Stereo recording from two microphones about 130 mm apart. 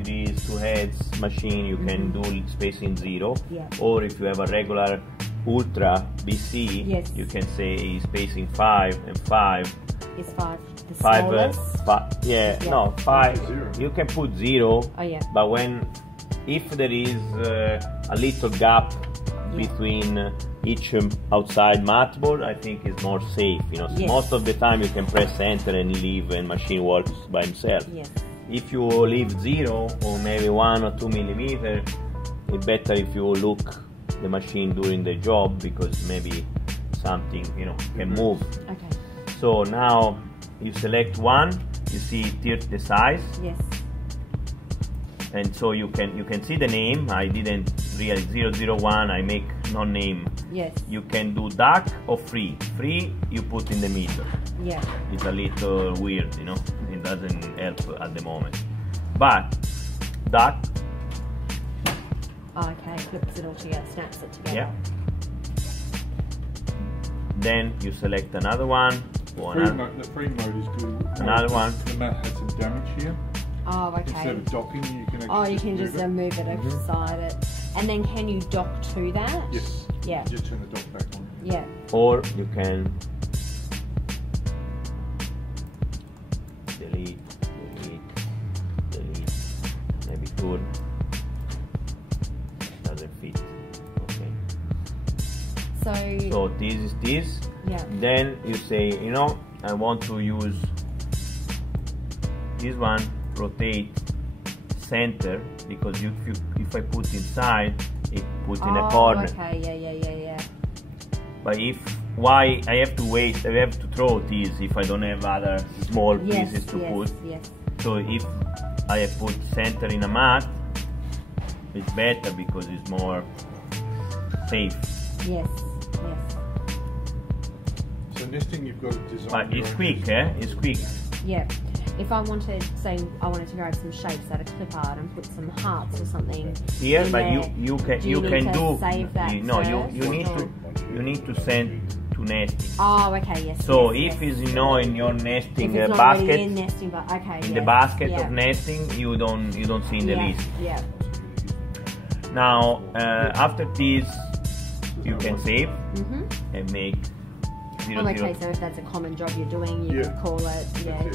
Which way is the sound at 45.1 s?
Centre (ahead or behind).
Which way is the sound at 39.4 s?
30° left (ahead or behind).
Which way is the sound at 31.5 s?
Centre (ahead or behind).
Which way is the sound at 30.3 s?
40° left (ahead or behind).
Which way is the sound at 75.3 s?
50° right (ahead or behind).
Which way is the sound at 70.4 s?
5° left (ahead or behind).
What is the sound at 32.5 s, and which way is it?
Speech, 40° left (ahead or behind).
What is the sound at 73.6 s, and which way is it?
Speech, 45° right (ahead or behind).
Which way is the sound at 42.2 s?
10° right (ahead or behind).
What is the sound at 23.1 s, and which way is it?
Speech, 40° left (ahead or behind).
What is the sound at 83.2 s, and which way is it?
Music, 5° right (ahead or behind).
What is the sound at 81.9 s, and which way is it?
Speech, 35° left (ahead or behind).